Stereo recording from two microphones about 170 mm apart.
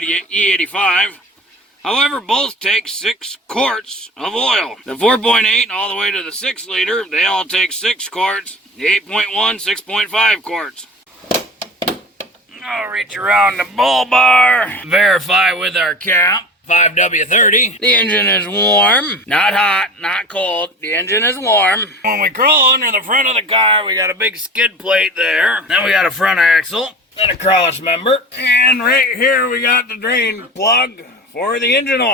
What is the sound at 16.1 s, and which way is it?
Speech, 15° left (ahead or behind).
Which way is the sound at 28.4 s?
75° left (ahead or behind).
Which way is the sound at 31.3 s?
65° left (ahead or behind).